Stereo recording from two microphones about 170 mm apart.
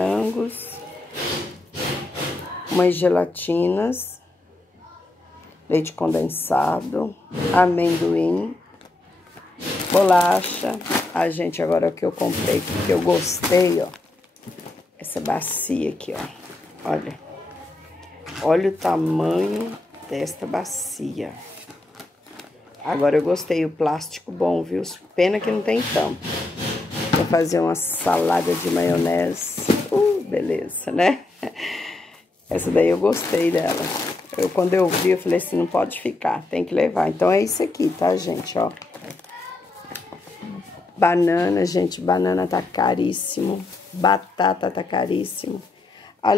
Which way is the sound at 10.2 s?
5° left (ahead or behind).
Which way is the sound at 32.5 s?
10° left (ahead or behind).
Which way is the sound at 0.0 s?
5° left (ahead or behind).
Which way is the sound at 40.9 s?
15° left (ahead or behind).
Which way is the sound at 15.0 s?
10° left (ahead or behind).